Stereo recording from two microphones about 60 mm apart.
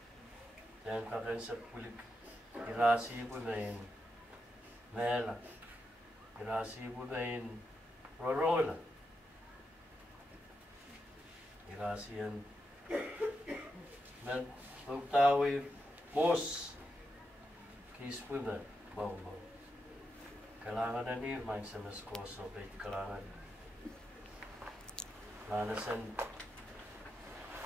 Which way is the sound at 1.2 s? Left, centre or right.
Centre.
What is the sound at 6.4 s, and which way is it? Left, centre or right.
Speech, centre.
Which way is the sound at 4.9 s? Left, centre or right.
Centre.